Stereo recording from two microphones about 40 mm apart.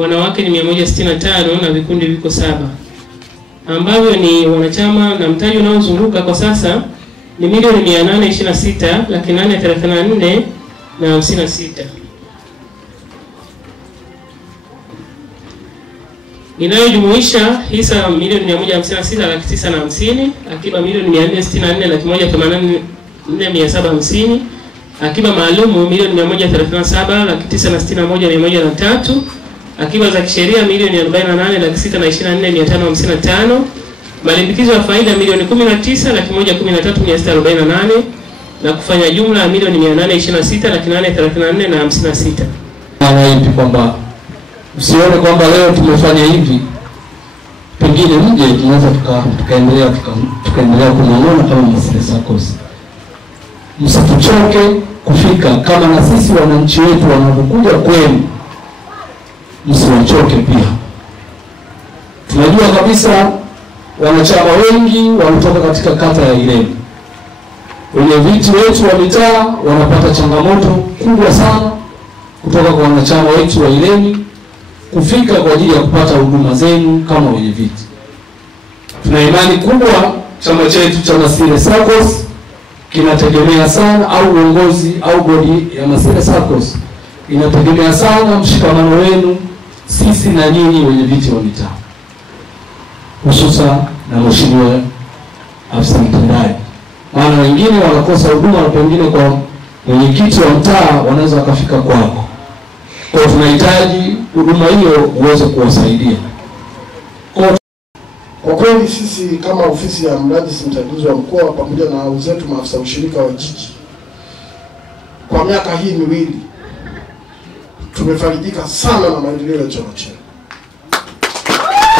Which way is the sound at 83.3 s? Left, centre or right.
Right.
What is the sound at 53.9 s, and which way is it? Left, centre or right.
A man's voice, right.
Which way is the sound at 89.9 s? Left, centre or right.
Centre.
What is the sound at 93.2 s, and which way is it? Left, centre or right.
A man's voice, right.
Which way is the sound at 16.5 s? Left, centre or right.
Right.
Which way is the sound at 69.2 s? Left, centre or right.
Centre.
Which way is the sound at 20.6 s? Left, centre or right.
Centre.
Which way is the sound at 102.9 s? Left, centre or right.
Right.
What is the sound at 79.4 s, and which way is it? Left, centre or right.
Speech, centre.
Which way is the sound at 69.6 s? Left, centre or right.
Right.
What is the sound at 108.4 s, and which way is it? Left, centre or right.
A man's voice, centre.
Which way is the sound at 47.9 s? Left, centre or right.
Right.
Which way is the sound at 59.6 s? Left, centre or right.
Centre.